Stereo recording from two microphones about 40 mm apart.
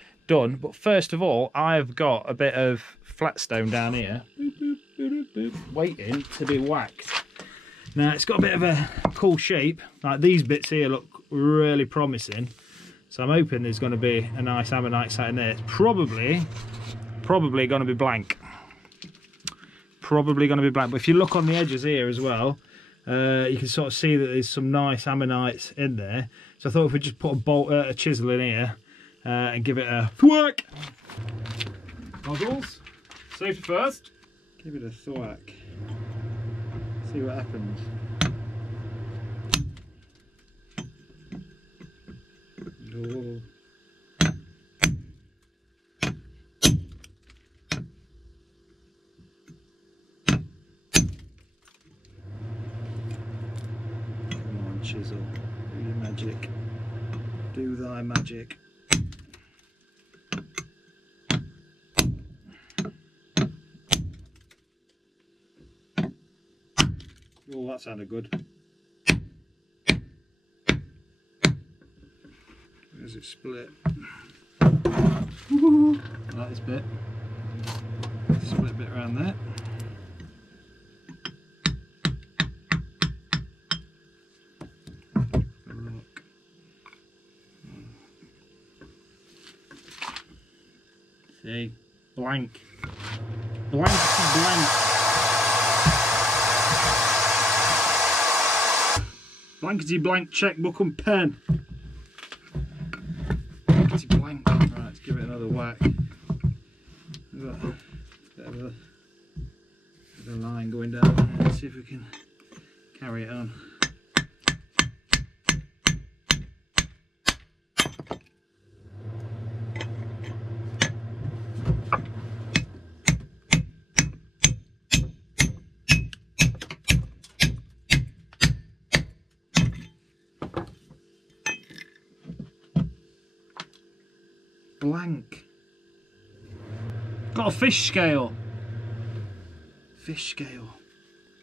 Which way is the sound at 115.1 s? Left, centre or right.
Right.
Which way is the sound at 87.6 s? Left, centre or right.
Right.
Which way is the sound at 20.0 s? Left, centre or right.
Right.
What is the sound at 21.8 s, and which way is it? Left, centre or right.
Speech, right.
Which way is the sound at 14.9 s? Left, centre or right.
Right.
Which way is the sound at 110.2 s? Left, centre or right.
Right.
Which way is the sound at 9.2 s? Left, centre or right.
Right.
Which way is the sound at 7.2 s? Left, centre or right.
Centre.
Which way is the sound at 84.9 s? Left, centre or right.
Right.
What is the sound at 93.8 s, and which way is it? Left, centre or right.
Speech, centre.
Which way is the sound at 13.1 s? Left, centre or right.
Right.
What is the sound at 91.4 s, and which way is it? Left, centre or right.
Hum, right.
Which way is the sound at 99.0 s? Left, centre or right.
Right.